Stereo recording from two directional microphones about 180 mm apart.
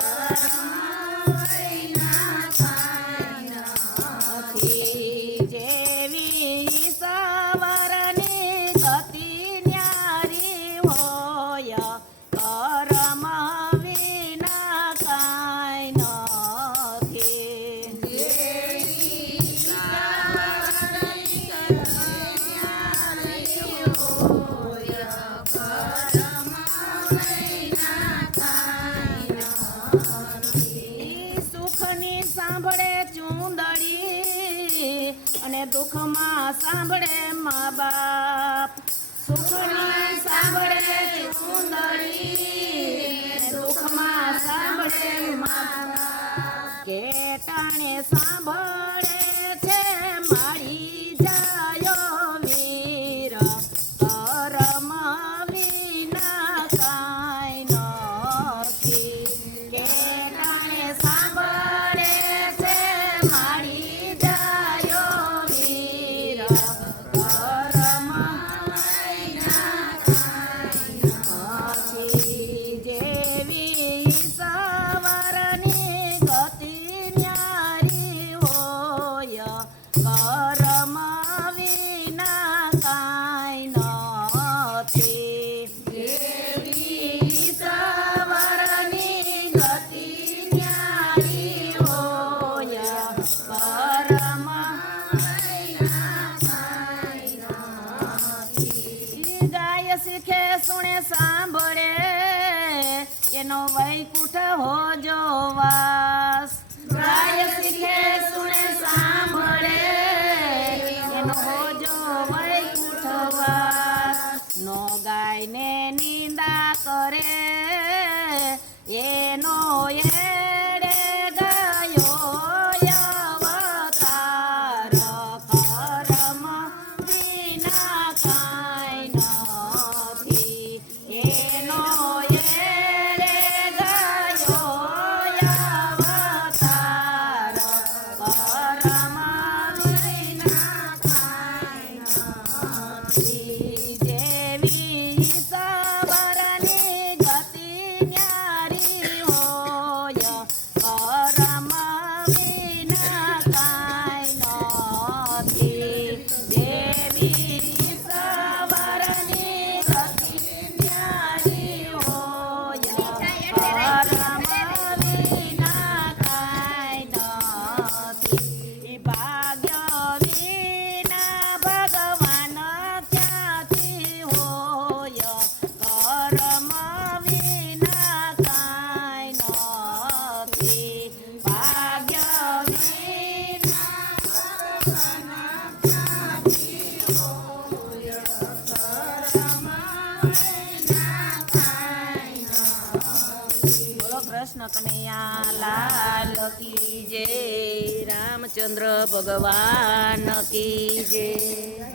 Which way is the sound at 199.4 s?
45° right (ahead or behind).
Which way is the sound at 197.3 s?
10° left (ahead or behind).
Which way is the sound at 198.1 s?
50° left (ahead or behind).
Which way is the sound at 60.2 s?
20° right (ahead or behind).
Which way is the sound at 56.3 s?
20° right (ahead or behind).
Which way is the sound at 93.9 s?
15° right (ahead or behind).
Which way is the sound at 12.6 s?
15° right (ahead or behind).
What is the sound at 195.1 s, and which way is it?
Music, 15° right (ahead or behind).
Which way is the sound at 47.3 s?
20° right (ahead or behind).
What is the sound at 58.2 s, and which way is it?
Music, 15° right (ahead or behind).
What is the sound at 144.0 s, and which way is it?
Music, 15° right (ahead or behind).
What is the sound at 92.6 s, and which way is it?
Music, 20° right (ahead or behind).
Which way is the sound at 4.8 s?
20° right (ahead or behind).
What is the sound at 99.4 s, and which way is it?
Music, 15° right (ahead or behind).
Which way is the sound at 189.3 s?
25° right (ahead or behind).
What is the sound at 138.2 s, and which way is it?
Music, 15° right (ahead or behind).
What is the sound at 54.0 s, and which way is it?
Music, 20° right (ahead or behind).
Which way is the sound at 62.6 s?
20° right (ahead or behind).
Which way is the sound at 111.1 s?
15° right (ahead or behind).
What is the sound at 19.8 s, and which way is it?
Music, 20° left (ahead or behind).